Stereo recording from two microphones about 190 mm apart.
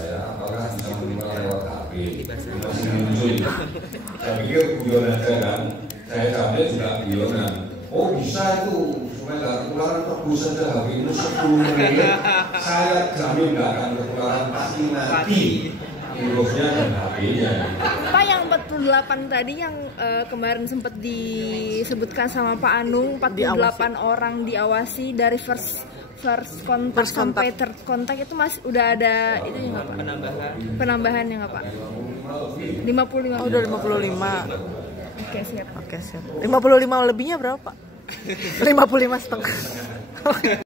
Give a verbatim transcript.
apakah bisa menerima lewat H P, masih muncul. Saya pikir guyon aja kan, saya capek juga guyonan. Oh bisa itu, supaya nggak ketularan tebus saja H P itu sepuluh menit. Saya jamin nggak akan ketularan, pasti nanti virusnya dan H P-nya. Pak, yang empat puluh delapan tadi yang uh, kemarin sempat disebutkan sama Pak Anung, empat puluh delapan diawasi. Orang diawasi dari first first kontak sampai third kontak itu masih udah ada itu ya nggak Pak? Penambahan. Penambahannya nggak Pak? lima puluh lima. Oh, udah lima puluh lima. Oke, siap. Oke, siap. lima puluh lima lebihnya berapa Pak? lima puluh lima setengah.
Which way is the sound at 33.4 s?
20° left (ahead or behind).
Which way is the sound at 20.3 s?
60° left (ahead or behind).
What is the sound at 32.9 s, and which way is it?
A woman's voice, 60° left (ahead or behind).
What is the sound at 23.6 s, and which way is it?
A woman's voice, 60° left (ahead or behind).